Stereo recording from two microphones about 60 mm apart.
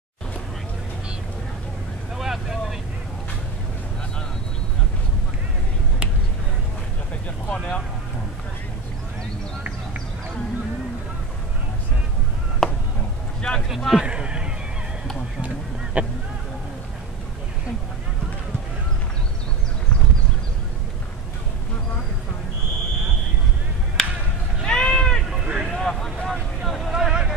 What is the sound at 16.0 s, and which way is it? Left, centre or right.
Speech, right.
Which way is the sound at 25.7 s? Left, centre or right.
Centre.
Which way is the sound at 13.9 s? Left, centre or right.
Centre.